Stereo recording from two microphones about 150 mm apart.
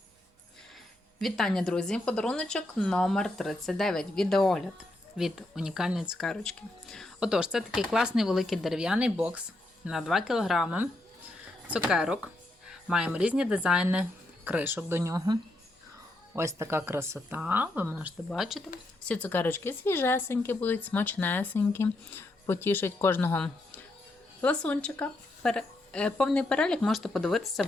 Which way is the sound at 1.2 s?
Centre (ahead or behind).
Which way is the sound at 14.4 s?
15° right (ahead or behind).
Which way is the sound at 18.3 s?
Centre (ahead or behind).